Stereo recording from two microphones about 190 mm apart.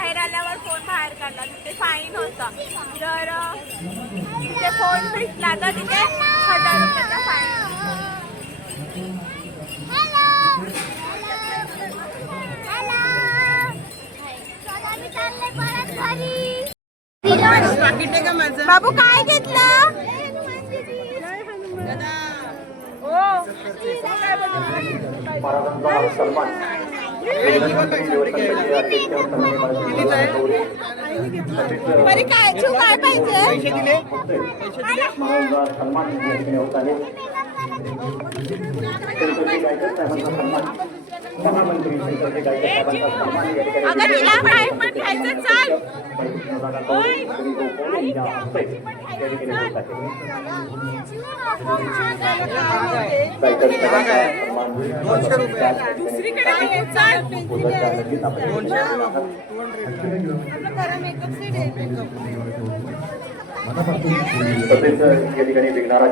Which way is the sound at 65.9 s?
55° right (ahead or behind).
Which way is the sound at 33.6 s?
45° left (ahead or behind).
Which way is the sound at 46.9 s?
35° left (ahead or behind).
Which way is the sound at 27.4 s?
35° left (ahead or behind).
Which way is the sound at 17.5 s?
70° right (ahead or behind).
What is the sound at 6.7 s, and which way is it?
Speech, 15° right (ahead or behind).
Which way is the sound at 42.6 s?
40° left (ahead or behind).